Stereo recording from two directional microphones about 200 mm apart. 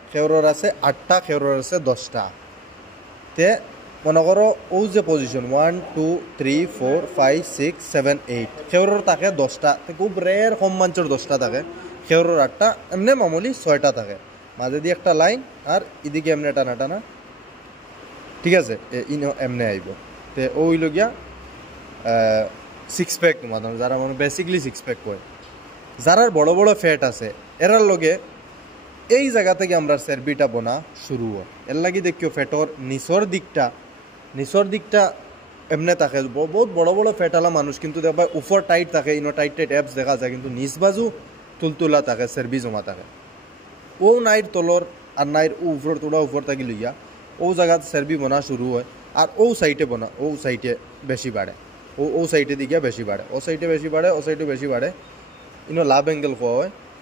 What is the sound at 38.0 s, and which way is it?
A man's voice, 45° right (ahead or behind).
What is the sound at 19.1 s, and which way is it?
A man's voice, 40° right (ahead or behind).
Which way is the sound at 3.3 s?
45° right (ahead or behind).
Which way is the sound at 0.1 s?
40° right (ahead or behind).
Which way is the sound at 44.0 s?
45° right (ahead or behind).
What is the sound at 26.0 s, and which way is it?
A man's voice, 45° right (ahead or behind).